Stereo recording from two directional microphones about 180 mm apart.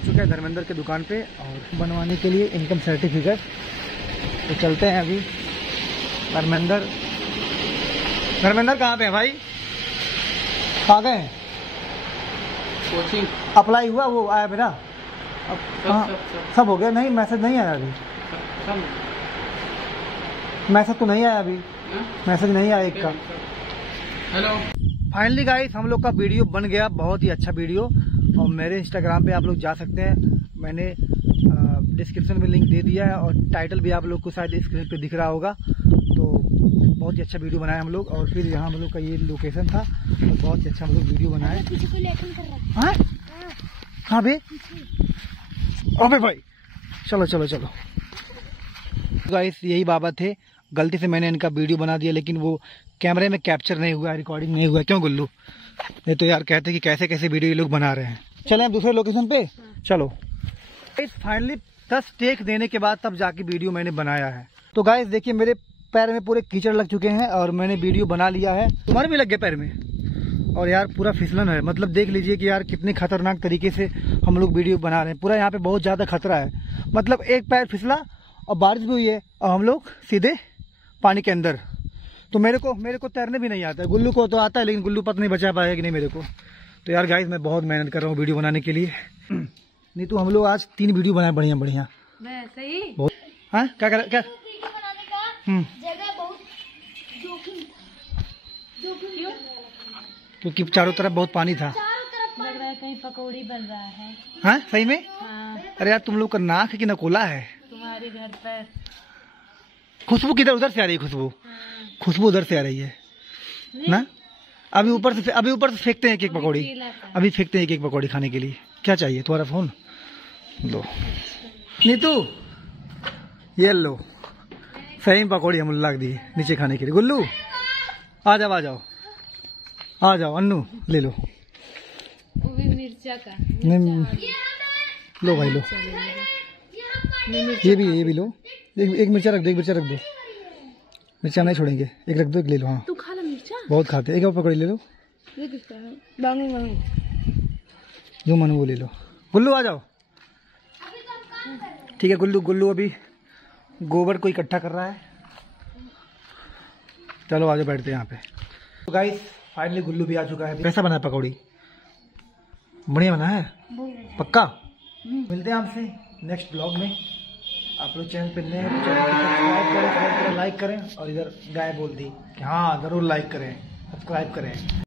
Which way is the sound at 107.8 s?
30° left (ahead or behind).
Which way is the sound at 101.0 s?
10° left (ahead or behind).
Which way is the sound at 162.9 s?
15° left (ahead or behind).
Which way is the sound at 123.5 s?
15° left (ahead or behind).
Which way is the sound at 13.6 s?
15° left (ahead or behind).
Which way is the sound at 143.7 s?
25° left (ahead or behind).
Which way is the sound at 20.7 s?
25° left (ahead or behind).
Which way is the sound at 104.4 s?
5° right (ahead or behind).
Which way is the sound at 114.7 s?
10° left (ahead or behind).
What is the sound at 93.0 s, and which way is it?
A woman's voice, centre (ahead or behind).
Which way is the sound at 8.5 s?
10° left (ahead or behind).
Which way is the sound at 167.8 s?
10° left (ahead or behind).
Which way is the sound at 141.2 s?
25° left (ahead or behind).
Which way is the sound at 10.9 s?
20° left (ahead or behind).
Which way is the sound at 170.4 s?
10° left (ahead or behind).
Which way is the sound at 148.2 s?
25° left (ahead or behind).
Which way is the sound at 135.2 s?
10° left (ahead or behind).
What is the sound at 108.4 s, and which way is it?
A man's voice, 20° left (ahead or behind).